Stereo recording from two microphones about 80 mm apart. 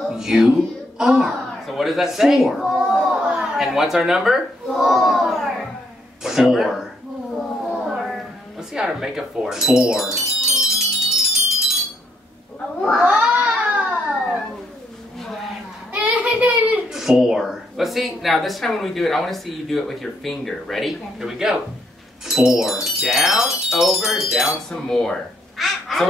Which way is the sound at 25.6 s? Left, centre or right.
Centre.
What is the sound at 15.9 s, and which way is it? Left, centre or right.
Child singing, centre.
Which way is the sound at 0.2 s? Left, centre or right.
Centre.